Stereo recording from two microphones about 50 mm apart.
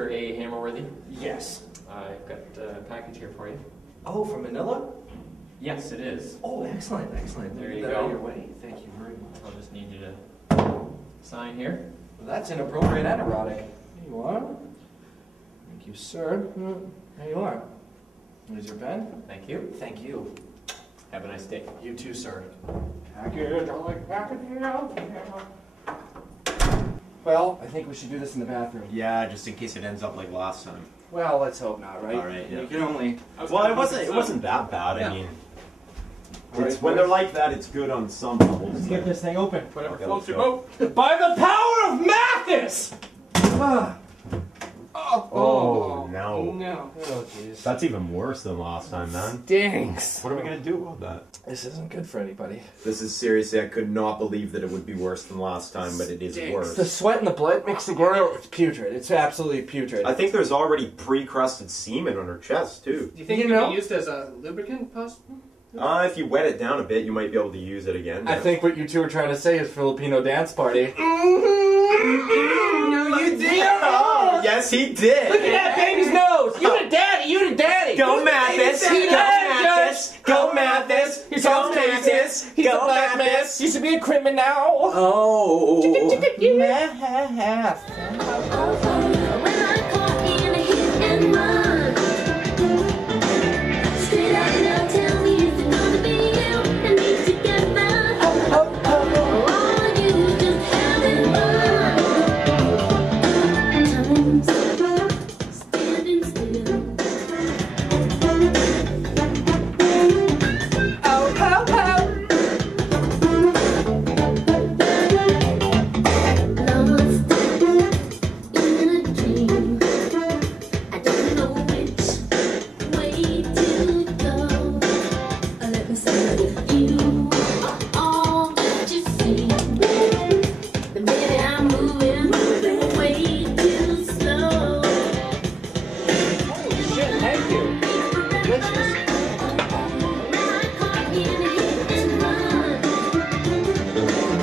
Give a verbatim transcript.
A Hammerworthy? Yes. I've got a package here for you. Oh, from Manila? Yes, it is. Oh, excellent, excellent. There you go. Your way. Thank you very much. I'll just need you to sign here. Well, that's inappropriate and erotic. There you are. Thank you, sir. There you are. Here's your pen. Thank you. Thank you. Have a nice day. You too, sir. Package, I like package. Well, I think we should do this in the bathroom. Yeah, just in case it ends up like last time. Well, let's hope not, right? All right. Yeah. You can only. Well, it wasn't. It wasn't that bad. Yeah. I mean, it's, right, when they're like that, it's good on some levels. Let's get this thing open. Whatever floats your boat. By the power of Mathis! Ah. Oh, oh, oh no! No! Oh jeez. That's even worse than last time, man. Stinks. What are we gonna do about that? This isn't good for anybody. This is seriously. I could not believe that it would be worse than last time, but it is Stinks. worse. The sweat and the blood mixed together. It's putrid. It's absolutely putrid. I think there's already pre-crusted semen on her chest too. Do you think you it know? can be used as a lubricant, possibly? Uh, if you wet it down a bit, you might be able to use it again. I think what you two are trying to say is Filipino dance party. No, you did. Oh, yes, he did. Look at that baby's nose. You the daddy. You the daddy. Go Mathis. Go Mathis. Go Mathis. He's Go Mathis. He's Go a black Mathis. He should be a criminal. Oh, Math.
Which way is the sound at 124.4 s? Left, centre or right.
Centre.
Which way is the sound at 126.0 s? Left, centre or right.
Centre.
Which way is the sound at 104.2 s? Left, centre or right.
Centre.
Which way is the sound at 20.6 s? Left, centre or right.
Centre.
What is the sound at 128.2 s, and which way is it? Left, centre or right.
Music, centre.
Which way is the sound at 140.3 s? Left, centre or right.
Centre.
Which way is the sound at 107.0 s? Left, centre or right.
Centre.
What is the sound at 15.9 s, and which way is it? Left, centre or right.
A man's voice, centre.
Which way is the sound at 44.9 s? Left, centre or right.
Centre.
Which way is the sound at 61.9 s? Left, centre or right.
Centre.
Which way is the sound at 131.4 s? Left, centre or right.
Centre.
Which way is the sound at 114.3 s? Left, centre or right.
Centre.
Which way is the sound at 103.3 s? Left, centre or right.
Centre.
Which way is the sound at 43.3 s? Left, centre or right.
Centre.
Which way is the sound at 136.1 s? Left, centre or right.
Centre.